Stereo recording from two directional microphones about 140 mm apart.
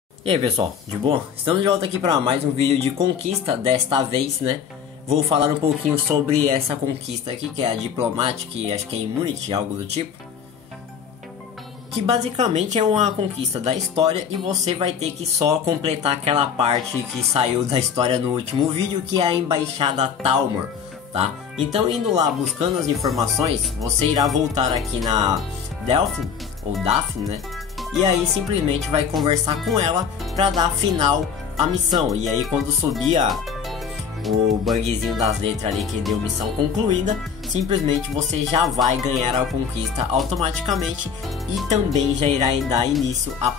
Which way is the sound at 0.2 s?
45° right (ahead or behind).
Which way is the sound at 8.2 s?
45° right (ahead or behind).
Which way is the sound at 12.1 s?
50° right (ahead or behind).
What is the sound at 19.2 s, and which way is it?
Speech, 25° right (ahead or behind).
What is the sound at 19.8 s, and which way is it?
Speech, 50° right (ahead or behind).